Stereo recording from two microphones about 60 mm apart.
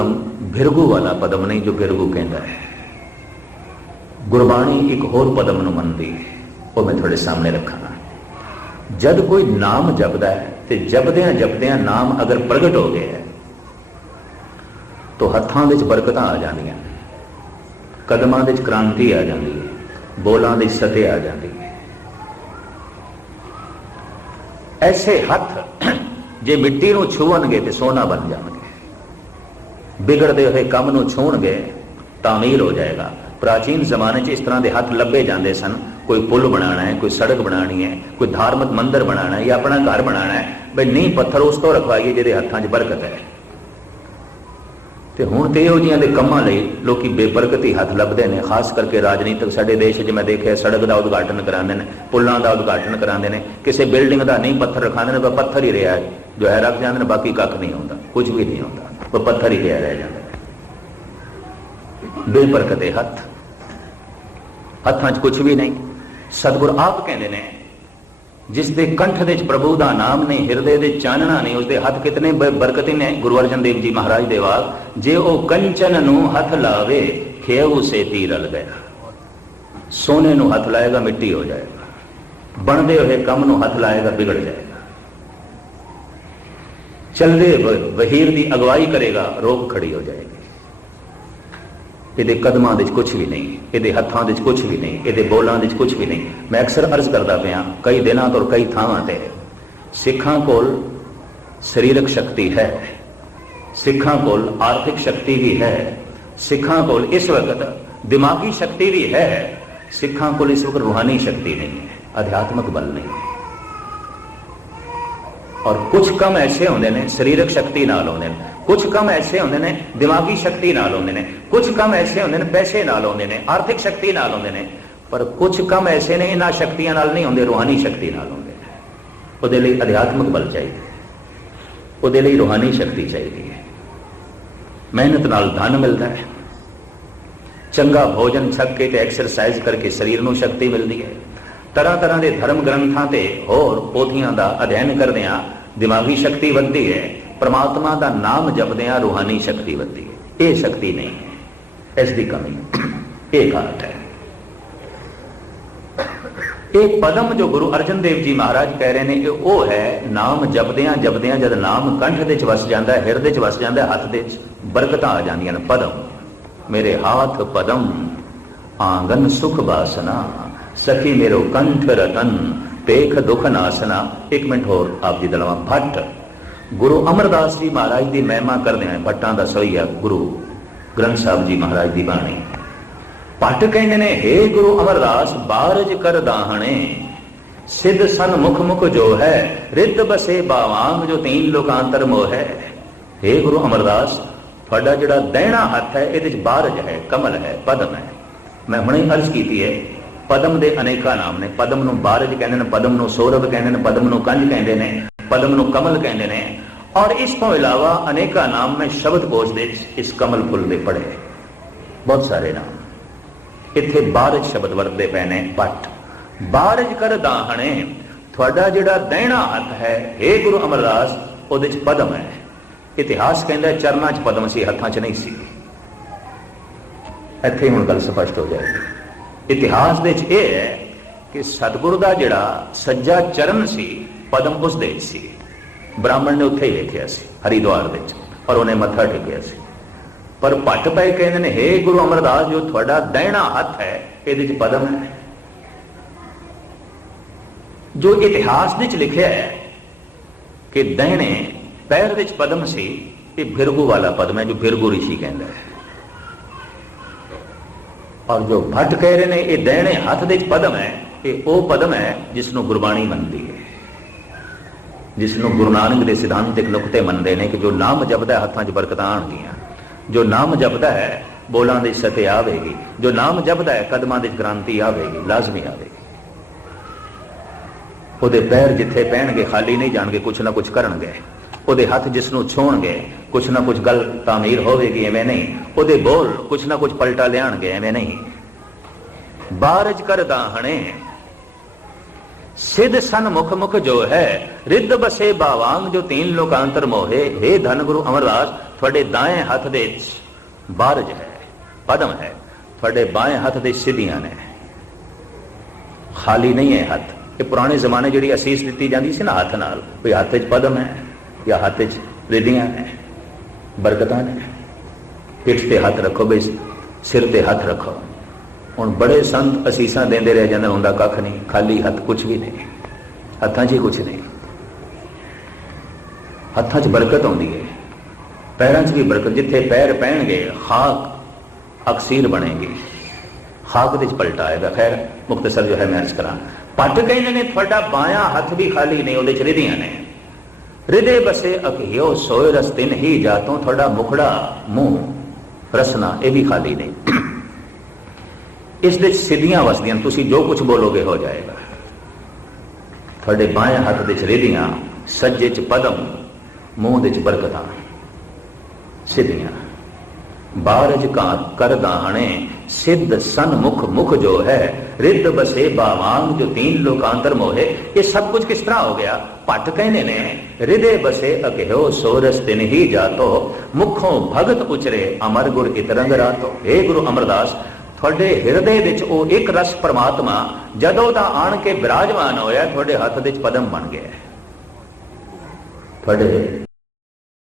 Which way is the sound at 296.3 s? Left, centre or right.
Right.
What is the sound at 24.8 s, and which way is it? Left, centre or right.
A man's voice, right.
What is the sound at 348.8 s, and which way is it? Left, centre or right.
A man's voice, right.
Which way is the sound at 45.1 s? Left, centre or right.
Right.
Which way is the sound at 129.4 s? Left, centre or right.
Right.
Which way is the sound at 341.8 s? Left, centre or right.
Right.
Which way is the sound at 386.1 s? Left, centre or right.
Right.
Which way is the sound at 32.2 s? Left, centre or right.
Right.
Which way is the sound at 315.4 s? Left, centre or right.
Right.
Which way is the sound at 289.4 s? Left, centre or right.
Right.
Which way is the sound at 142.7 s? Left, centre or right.
Right.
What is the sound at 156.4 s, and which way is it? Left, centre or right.
A man's voice, right.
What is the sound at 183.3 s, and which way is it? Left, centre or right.
A man's voice, right.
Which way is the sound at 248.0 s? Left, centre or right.
Right.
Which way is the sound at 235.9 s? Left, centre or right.
Right.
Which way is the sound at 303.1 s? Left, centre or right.
Right.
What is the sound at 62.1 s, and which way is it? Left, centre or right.
A man's voice, right.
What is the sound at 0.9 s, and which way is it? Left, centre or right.
A man's voice, right.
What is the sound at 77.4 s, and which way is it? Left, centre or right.
A man's voice, right.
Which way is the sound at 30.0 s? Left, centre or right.
Right.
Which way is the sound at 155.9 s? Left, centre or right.
Right.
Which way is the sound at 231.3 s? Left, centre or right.
Right.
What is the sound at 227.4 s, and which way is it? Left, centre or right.
A man's voice, right.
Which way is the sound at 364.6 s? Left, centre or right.
Right.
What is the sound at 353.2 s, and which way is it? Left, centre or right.
A man's voice, right.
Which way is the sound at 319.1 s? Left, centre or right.
Right.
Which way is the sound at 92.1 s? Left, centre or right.
Right.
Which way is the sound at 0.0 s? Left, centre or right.
Right.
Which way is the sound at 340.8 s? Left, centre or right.
Right.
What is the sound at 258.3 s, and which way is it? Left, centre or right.
A man's voice, right.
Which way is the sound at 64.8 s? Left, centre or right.
Right.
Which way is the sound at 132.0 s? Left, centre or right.
Right.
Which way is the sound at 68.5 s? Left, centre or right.
Right.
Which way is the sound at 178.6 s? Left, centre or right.
Right.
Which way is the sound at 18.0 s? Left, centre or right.
Right.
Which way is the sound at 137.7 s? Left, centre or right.
Right.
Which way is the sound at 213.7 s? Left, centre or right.
Right.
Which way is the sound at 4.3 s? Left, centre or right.
Right.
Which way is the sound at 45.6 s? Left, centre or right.
Right.